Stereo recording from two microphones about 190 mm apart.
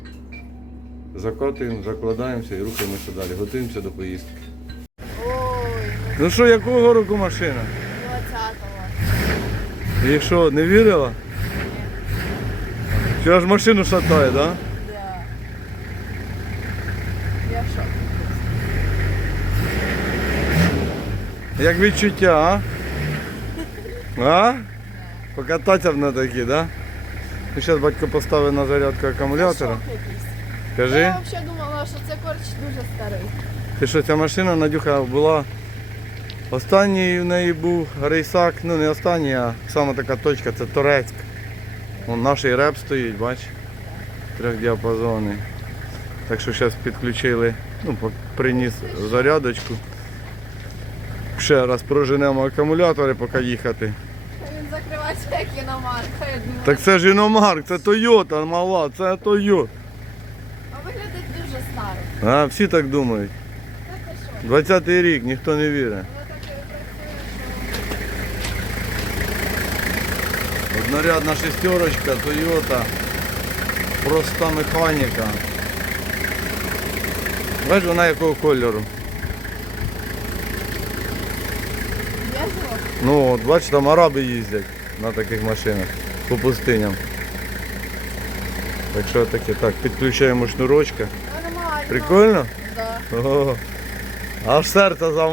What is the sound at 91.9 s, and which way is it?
Speech, 10° left (ahead or behind).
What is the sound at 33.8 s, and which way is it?
Speech, 10° left (ahead or behind).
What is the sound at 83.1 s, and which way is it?
Speech, 15° left (ahead or behind).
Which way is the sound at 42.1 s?
15° left (ahead or behind).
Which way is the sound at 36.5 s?
10° left (ahead or behind).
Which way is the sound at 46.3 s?
10° left (ahead or behind).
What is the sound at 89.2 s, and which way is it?
Speech, 20° left (ahead or behind).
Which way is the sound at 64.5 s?
15° left (ahead or behind).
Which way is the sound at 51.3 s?
10° left (ahead or behind).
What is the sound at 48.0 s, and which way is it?
Speech, 5° left (ahead or behind).